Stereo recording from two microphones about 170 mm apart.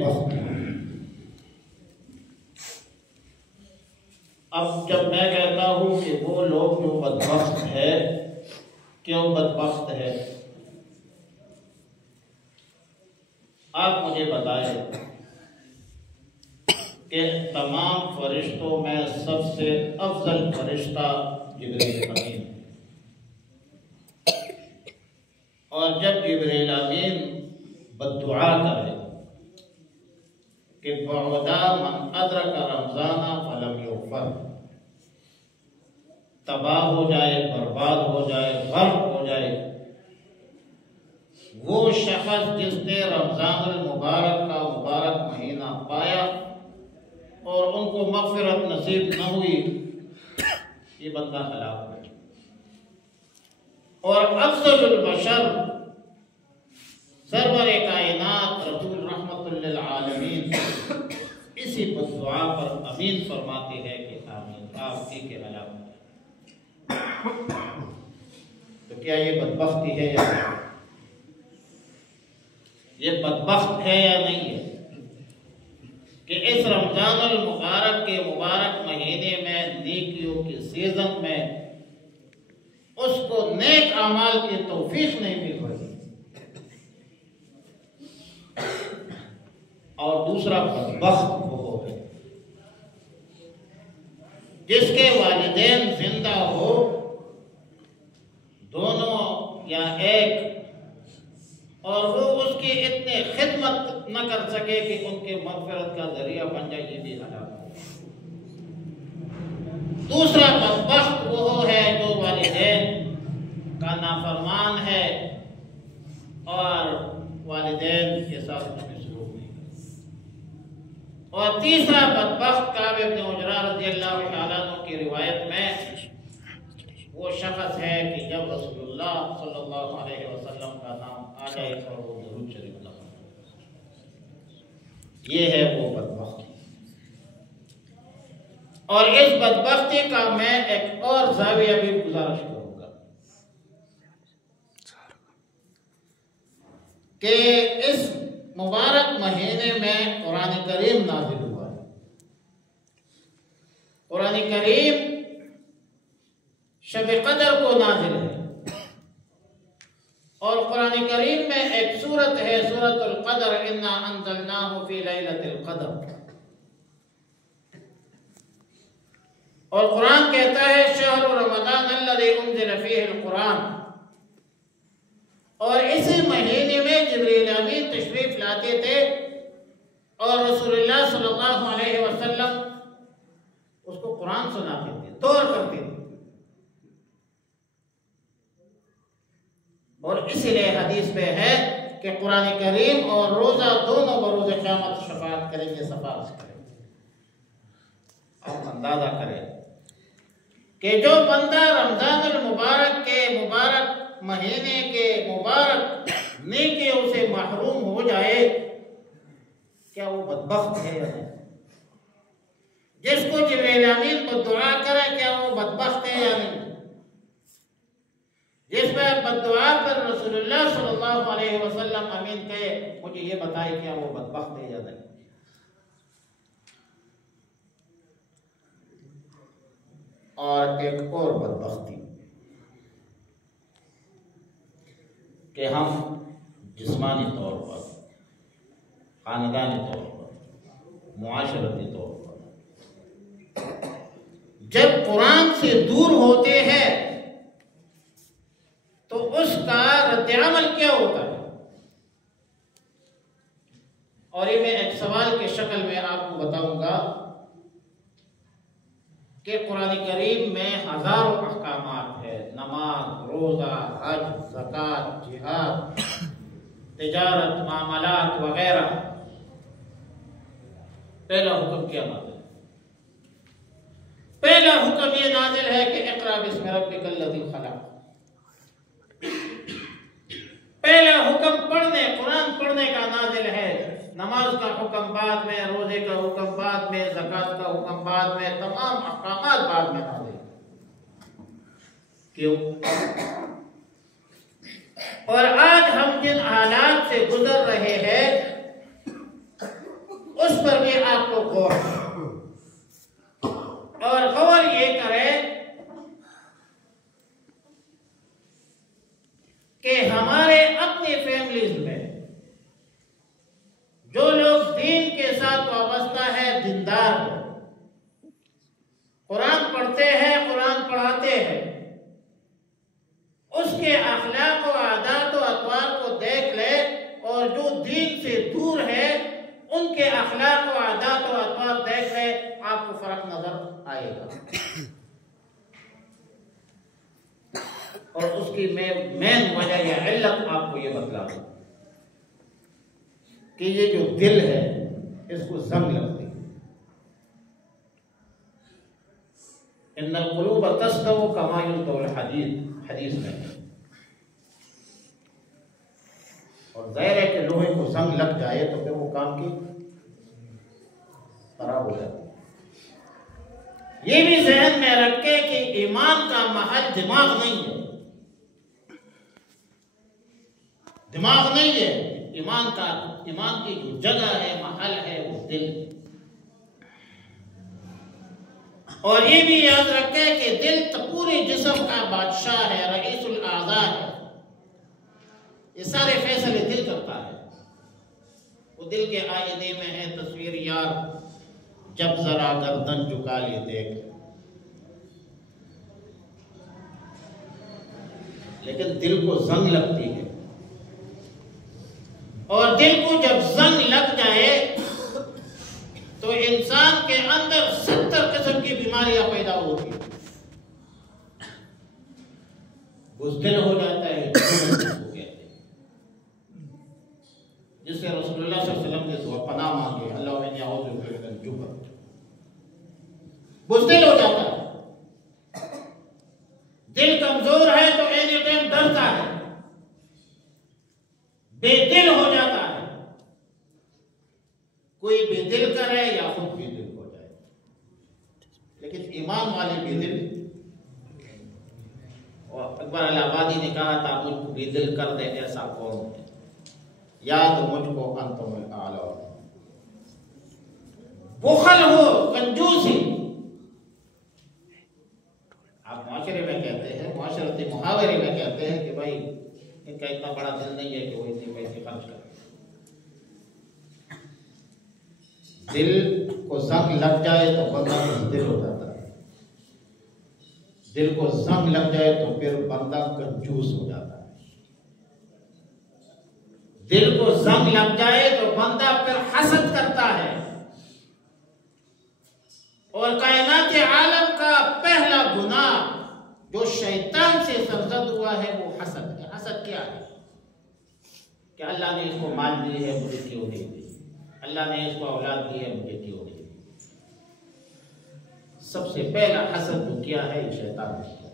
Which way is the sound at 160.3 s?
5° left (ahead or behind).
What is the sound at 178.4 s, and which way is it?
A man's voice, centre (ahead or behind).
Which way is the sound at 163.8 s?
5° left (ahead or behind).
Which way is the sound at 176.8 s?
Centre (ahead or behind).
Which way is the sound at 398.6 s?
10° left (ahead or behind).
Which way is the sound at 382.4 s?
10° left (ahead or behind).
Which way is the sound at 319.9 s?
10° left (ahead or behind).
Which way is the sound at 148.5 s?
Centre (ahead or behind).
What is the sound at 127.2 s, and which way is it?
A man's voice, centre (ahead or behind).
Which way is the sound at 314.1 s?
10° left (ahead or behind).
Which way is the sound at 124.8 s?
Centre (ahead or behind).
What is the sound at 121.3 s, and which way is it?
A man's voice, 5° right (ahead or behind).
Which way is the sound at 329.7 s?
15° left (ahead or behind).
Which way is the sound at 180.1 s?
Centre (ahead or behind).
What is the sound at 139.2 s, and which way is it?
A man's voice, centre (ahead or behind).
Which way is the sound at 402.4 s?
10° left (ahead or behind).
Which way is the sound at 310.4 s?
10° left (ahead or behind).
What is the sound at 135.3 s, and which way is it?
A man's voice, centre (ahead or behind).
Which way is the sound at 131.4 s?
10° right (ahead or behind).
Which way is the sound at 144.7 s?
Centre (ahead or behind).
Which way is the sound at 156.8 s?
5° left (ahead or behind).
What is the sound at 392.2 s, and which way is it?
A man's voice, 5° left (ahead or behind).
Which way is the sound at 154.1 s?
5° left (ahead or behind).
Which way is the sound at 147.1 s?
Centre (ahead or behind).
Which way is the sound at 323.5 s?
10° left (ahead or behind).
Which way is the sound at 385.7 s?
10° left (ahead or behind).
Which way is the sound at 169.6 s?
Centre (ahead or behind).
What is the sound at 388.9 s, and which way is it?
A man's voice, 15° left (ahead or behind).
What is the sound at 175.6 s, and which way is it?
A woman's voice, centre (ahead or behind).